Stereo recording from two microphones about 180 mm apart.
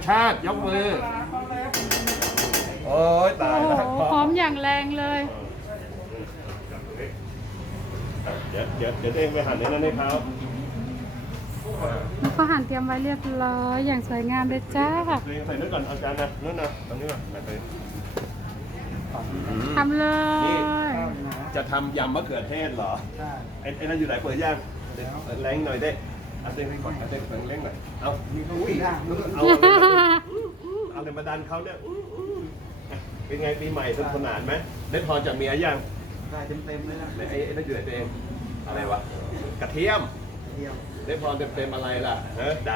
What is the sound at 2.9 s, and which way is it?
A woman's voice, 15° right (ahead or behind).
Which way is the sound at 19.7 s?
5° right (ahead or behind).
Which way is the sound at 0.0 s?
5° right (ahead or behind).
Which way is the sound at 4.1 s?
5° left (ahead or behind).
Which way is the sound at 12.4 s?
15° right (ahead or behind).